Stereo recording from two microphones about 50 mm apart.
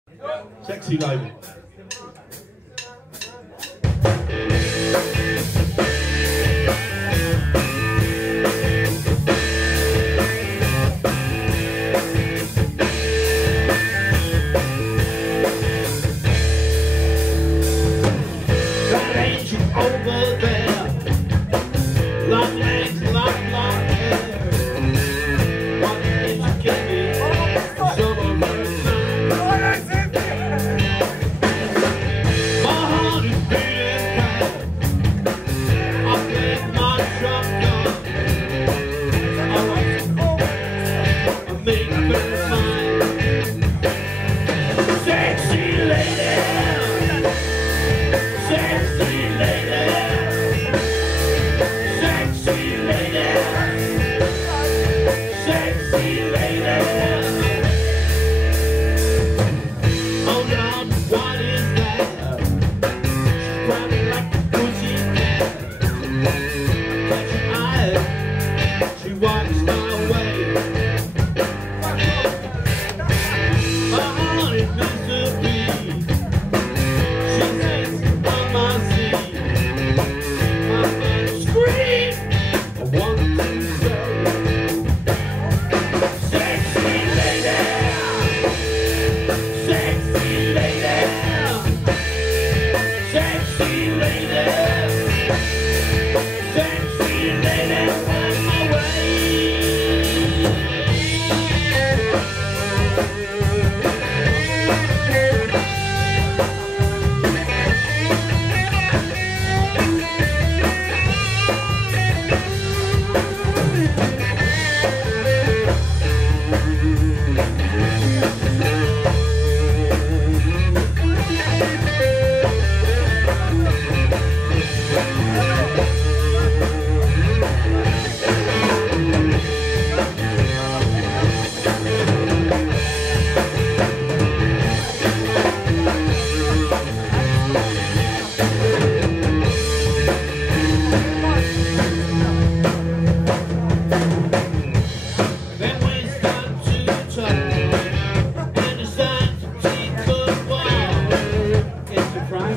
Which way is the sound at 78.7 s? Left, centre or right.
Centre.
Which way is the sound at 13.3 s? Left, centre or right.
Centre.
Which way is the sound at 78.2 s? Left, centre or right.
Centre.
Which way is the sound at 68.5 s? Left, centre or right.
Centre.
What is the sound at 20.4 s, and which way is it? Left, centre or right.
Music, centre.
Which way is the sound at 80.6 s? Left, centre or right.
Centre.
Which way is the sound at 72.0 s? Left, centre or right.
Centre.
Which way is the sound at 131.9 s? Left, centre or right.
Centre.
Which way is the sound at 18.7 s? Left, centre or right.
Centre.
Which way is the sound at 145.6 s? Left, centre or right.
Centre.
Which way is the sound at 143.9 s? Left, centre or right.
Centre.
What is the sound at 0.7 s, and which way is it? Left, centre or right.
A man's voice, centre.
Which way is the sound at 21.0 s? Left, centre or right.
Centre.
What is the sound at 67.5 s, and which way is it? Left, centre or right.
Music, right.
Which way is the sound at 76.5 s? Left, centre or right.
Centre.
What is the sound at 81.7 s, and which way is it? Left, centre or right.
Music, right.